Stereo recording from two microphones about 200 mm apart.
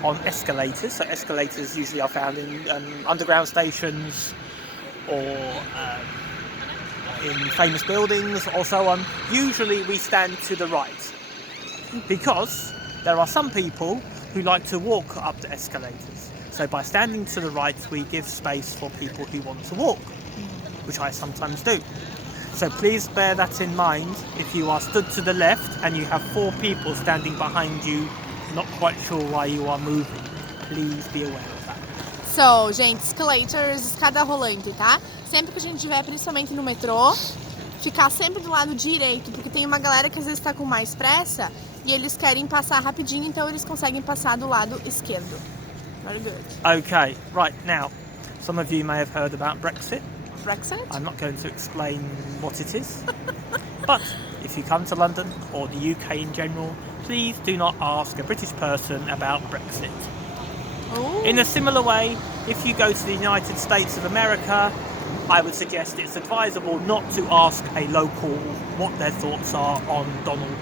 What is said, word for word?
on escalators. So escalators usually are found in um, underground stations or um, in famous buildings or so on. Usually we stand to the right because there are some people who like to walk up the escalators. So by standing to the right, we give space for people who want to walk, which I sometimes do. So please bear that in mind if you are stood to the left and you have four people standing behind you, not quite sure why you are moving. Please be aware of that. So, gente, escalators, escada rolante, tá? Sempre que a gente estiver, principalmente no metrô, ficar sempre do lado direito, porque tem uma galera que às vezes está com mais pressa e eles querem passar rapidinho, então eles conseguem passar do lado esquerdo. Very good. Okay, right, now, some of you may have heard about Brexit. Brexit? I'm not going to explain what it is. But if you come to London or the U K in general, please do not ask a British person about Brexit. Ooh. In a similar way, if you go to the United States of America, I would suggest it's advisable not to ask a local what their thoughts are on Donald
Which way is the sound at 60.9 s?
10° right (ahead or behind).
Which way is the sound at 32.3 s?
20° left (ahead or behind).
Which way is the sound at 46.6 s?
10° right (ahead or behind).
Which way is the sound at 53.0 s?
20° left (ahead or behind).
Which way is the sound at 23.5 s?
15° right (ahead or behind).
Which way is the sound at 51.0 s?
15° right (ahead or behind).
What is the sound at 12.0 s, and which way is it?
Speech, 15° right (ahead or behind).